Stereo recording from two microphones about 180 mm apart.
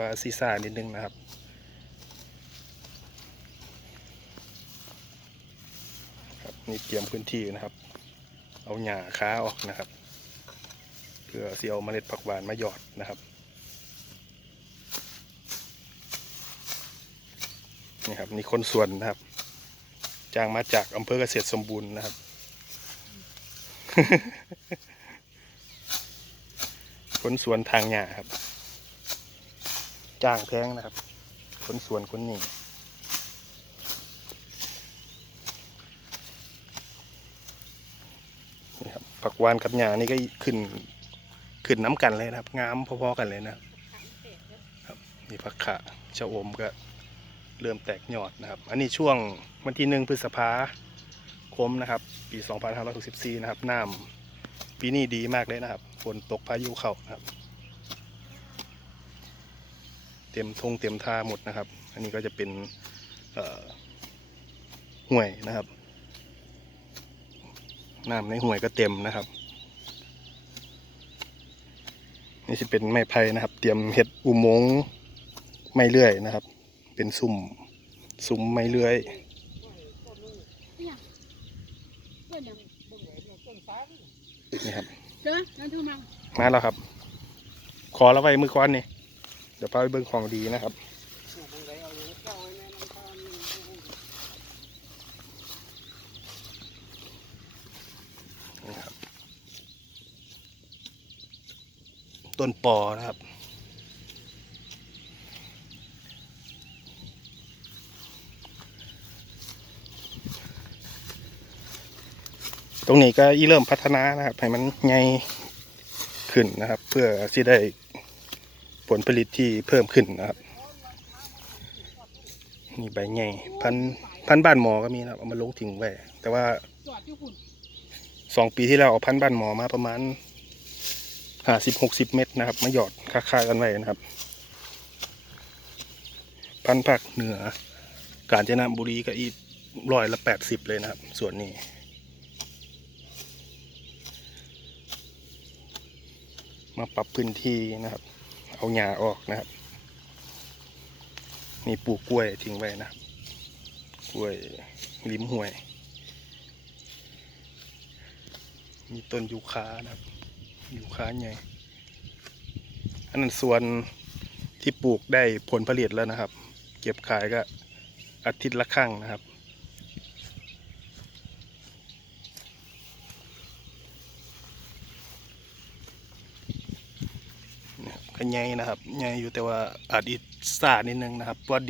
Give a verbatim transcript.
ซีซ่านิดนึงนะครับครับนี่เตรียมพื้นที่นะครับเอาหญ้าค้าออกนะครับเพื่อเสียเอาเมล็ดผักหวานมาหยอดนะครับนี่ครับนี่คนสวนนะครับจ้างมาจากอำเภอเกษตรสมบูรณ์นะครับ คนสวนทางหญ้าครับจ้างแพงนะครับคนสวนคนนี้นี่ครับผักหวานกับหญ้านี่ก็ขึ้นขึ้นน้ำกันเลยนะครับงามพอๆกันเลยนะครับนี่ผักขาชะอมก็เริ่มแตกยอดนะครับอันนี้ช่วงวันที่หนึ่งพฤษภาคมนะครับปีสองพันห้าร้อยหกสิบสี่นะครับน้ำปีนี้ดีมากเลยนะครับฝนตกพายุเข้านะครับเต็มทงเต็มท่าหมดนะครับอันนี้ก็จะเป็นห่วยนะครับน้ำในห่วยก็เต็มนะครับนี่จะเป็นไม้ไผ่นะครับเตรียมเห็ดอุโมงค์ไม้เลื่อยนะครับเป็นซุ้มซุ้มไม้เลื่อยนี่ครับมาแล้วครับขอแล้วไว้มือก้อนนี่เดี๋ยวพาไปเบิ่งของดีนะครับนี่ครับต้นปอนะครับตรงนี้ก็อีเริ่มพัฒนานะครับให้มันใหญ่ขึ้นนะครับเพื่อที่ได้ผลผลิตที่เพิ่มขึ้นนะครับนี่ใบใหญ่พันพันบ้านหมอก็มีนะครับเอามาลงทิ้งไว้แต่ว่าสองปีที่แล้วเอาพันบ้านหมอมาประมาณห้าสิบหกสิบเม็ดนะครับมาหยอดค่าๆกันไว้นะครับพันภาคเหนือกาญจนบุรีก็อีกร้อยละแปดสิบเลยนะครับส่วนนี้มาปรับพื้นที่นะครับเอาหญ้าออกนะครับนี่ปลูกกล้วยทิ้งไว้นะครับกล้วยริมห้วยมีต้นยูคานะครับยูคาใหญ่อันนั้นส่วนที่ปลูกได้ผลผลิตแล้วนะครับเก็บขายก็อาทิตย์ละครั้งนะครับใหญ่นะครับใหญ่อยู่แต่ว่าอาจอิสานิดนึงนะครับว่า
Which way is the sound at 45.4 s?
Centre (ahead or behind).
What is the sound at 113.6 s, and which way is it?
Speech, 15° left (ahead or behind).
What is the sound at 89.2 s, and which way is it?
Speech, 10° left (ahead or behind).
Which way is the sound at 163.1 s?
Centre (ahead or behind).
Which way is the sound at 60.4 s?
Centre (ahead or behind).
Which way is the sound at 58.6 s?
40° right (ahead or behind).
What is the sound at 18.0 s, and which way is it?
Speech, centre (ahead or behind).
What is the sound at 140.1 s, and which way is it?
Speech, 5° right (ahead or behind).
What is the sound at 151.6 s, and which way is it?
Speech, 15° left (ahead or behind).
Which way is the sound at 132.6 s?
5° left (ahead or behind).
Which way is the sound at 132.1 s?
15° left (ahead or behind).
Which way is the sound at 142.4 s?
40° left (ahead or behind).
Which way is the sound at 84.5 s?
65° right (ahead or behind).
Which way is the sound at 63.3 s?
15° left (ahead or behind).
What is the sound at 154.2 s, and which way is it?
Speech, 5° left (ahead or behind).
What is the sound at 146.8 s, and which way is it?
Speech, 15° left (ahead or behind).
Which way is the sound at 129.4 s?
20° left (ahead or behind).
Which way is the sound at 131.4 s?
25° left (ahead or behind).